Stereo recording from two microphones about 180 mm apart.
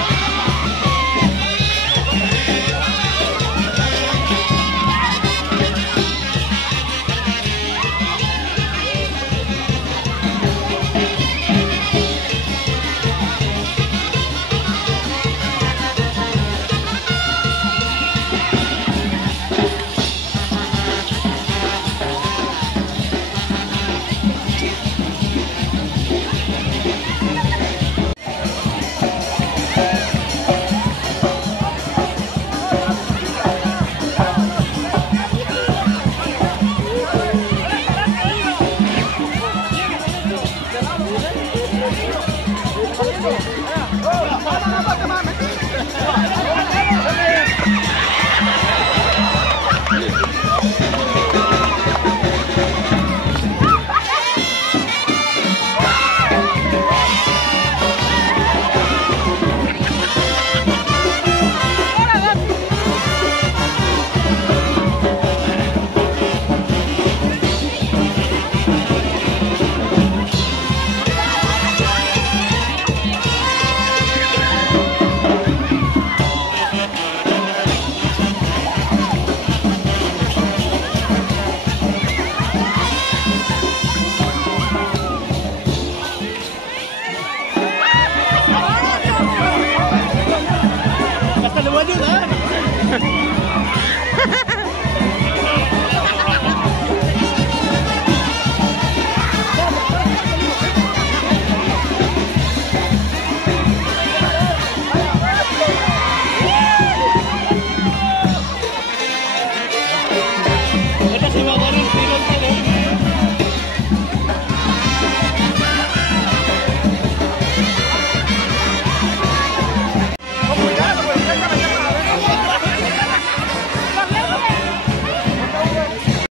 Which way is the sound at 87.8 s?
65° left (ahead or behind).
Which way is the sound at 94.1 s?
15° left (ahead or behind).